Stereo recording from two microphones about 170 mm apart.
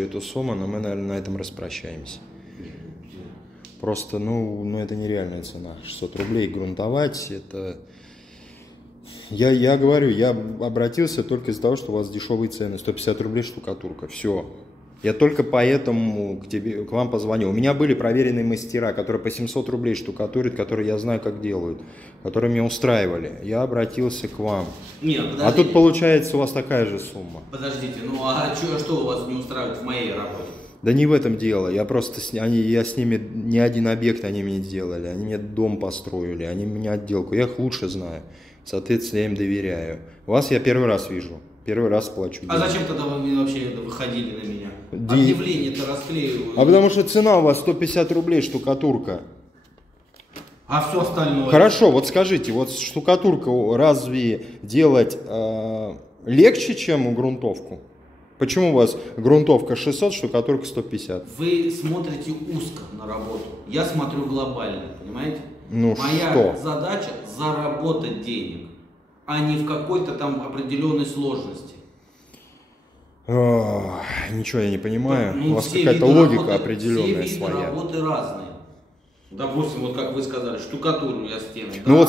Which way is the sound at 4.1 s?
15° left (ahead or behind).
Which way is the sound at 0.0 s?
Centre (ahead or behind).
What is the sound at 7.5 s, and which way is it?
A man's voice, centre (ahead or behind).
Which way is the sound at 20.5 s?
5° left (ahead or behind).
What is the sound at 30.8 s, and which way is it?
A man's voice, 5° left (ahead or behind).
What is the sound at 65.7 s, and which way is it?
Speech, centre (ahead or behind).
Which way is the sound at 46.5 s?
40° left (ahead or behind).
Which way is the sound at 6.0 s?
35° left (ahead or behind).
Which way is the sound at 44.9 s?
20° left (ahead or behind).